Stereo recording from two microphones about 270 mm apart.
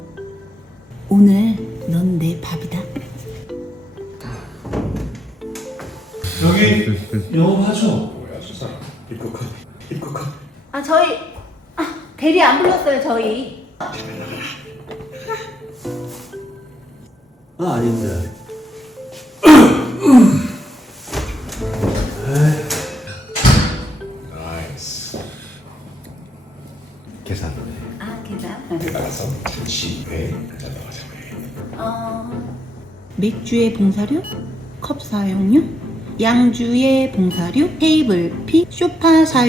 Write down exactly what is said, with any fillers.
오늘 넌 내 밥이다. 여기 영업하죠? 뭐야 수사 입국 컷 입국 컷. 아 저희 아, 대리 안 불렀어요 저희. 아 아닙니다. 나이스. 계산. 아 계산. 알아서 잠시 회 한잔 더 하자고 해. 어 맥주의 봉사료, 컵 사용료, 양주의 봉사료, 테이블 피, 소파 사용.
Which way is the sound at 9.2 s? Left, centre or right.
Left.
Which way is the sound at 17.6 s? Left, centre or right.
Centre.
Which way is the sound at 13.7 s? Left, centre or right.
Centre.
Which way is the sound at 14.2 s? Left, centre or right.
Left.